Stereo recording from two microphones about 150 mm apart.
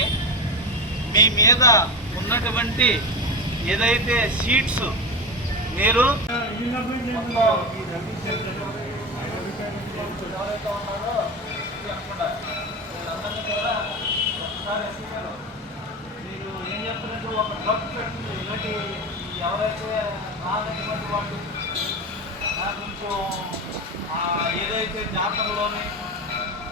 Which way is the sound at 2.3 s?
10° left (ahead or behind).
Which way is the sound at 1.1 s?
25° left (ahead or behind).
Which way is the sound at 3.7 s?
5° right (ahead or behind).